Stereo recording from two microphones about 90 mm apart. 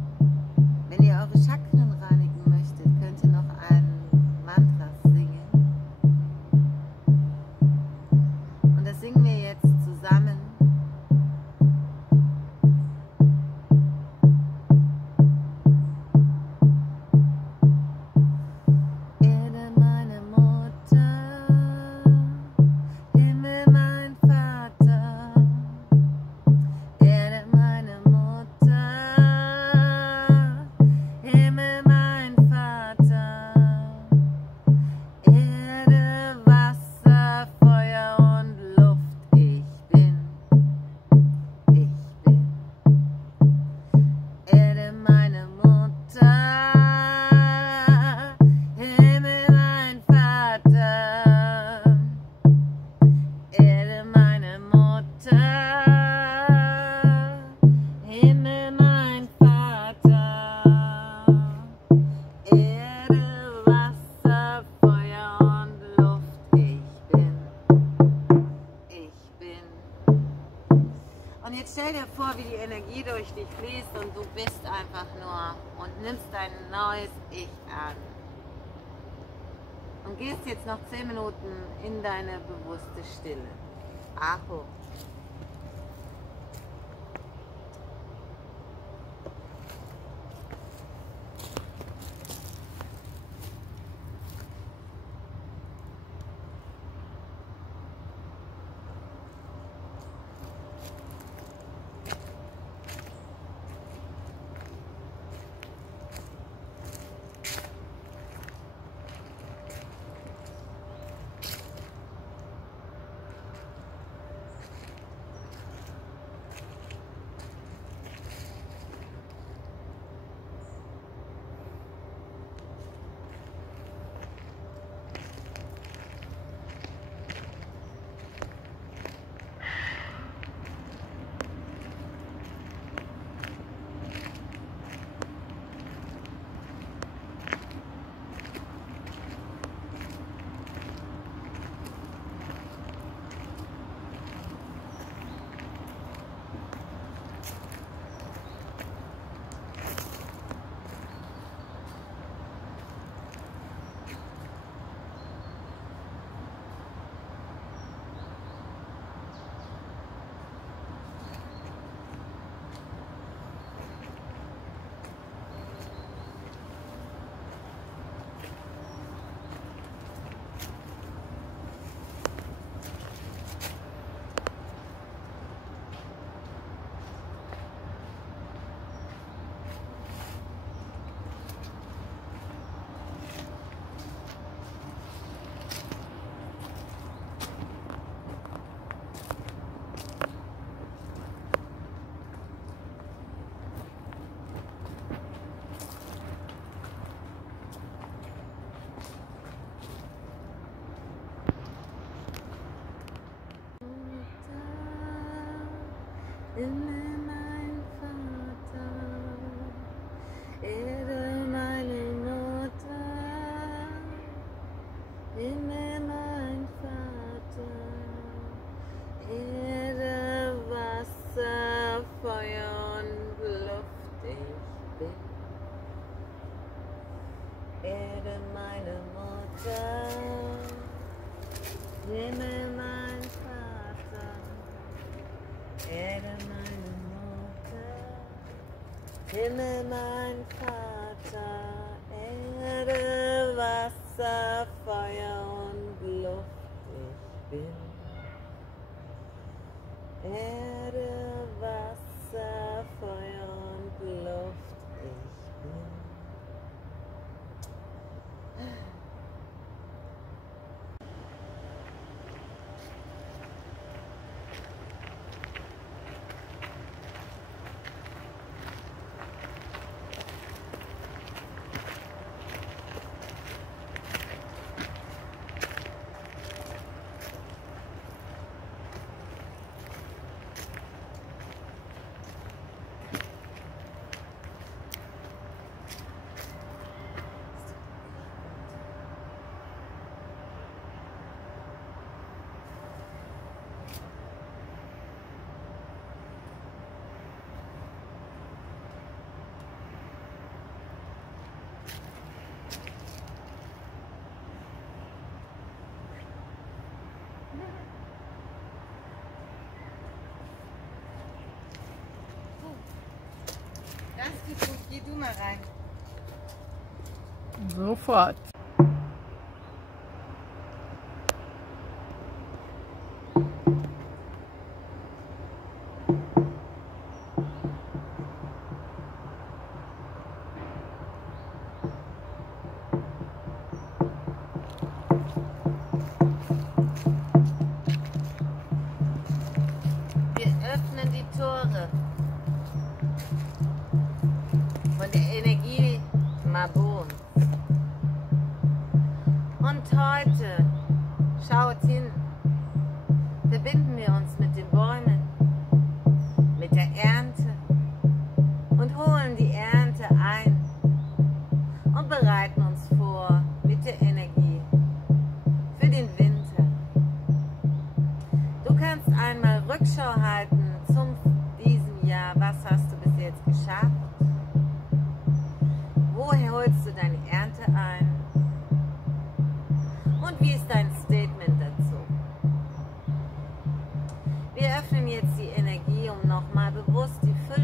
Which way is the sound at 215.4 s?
25° left (ahead or behind).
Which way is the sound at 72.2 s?
15° left (ahead or behind).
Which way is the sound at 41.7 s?
35° left (ahead or behind).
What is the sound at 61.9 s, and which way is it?
Music, 55° right (ahead or behind).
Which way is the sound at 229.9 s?
35° left (ahead or behind).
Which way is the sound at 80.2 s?
Centre (ahead or behind).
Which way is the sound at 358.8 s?
25° left (ahead or behind).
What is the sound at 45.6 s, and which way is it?
Music, 35° left (ahead or behind).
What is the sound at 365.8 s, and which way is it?
Music, 25° left (ahead or behind).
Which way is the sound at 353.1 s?
5° right (ahead or behind).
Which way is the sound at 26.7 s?
35° left (ahead or behind).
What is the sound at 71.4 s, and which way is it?
A woman's voice, 30° left (ahead or behind).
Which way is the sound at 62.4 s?
40° right (ahead or behind).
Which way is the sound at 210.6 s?
30° left (ahead or behind).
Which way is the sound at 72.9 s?
Centre (ahead or behind).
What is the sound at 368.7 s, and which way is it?
Music, 25° left (ahead or behind).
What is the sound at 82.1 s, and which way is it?
Speech, 15° left (ahead or behind).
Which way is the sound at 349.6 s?
15° left (ahead or behind).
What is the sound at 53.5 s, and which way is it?
Music, 35° left (ahead or behind).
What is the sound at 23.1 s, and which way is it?
Music, 35° left (ahead or behind).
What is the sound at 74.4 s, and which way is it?
Speech, 5° right (ahead or behind).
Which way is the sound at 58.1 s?
70° right (ahead or behind).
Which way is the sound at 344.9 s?
10° left (ahead or behind).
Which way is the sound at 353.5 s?
20° left (ahead or behind).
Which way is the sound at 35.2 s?
30° left (ahead or behind).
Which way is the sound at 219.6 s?
30° left (ahead or behind).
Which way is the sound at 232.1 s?
15° left (ahead or behind).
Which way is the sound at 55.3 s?
20° right (ahead or behind).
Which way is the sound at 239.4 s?
40° left (ahead or behind).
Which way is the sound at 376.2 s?
30° left (ahead or behind).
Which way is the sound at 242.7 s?
30° left (ahead or behind).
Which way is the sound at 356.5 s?
20° left (ahead or behind).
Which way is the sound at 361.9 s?
25° left (ahead or behind).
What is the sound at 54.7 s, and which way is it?
Music, 5° right (ahead or behind).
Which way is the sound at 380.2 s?
20° left (ahead or behind).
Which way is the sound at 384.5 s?
20° left (ahead or behind).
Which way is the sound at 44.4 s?
35° left (ahead or behind).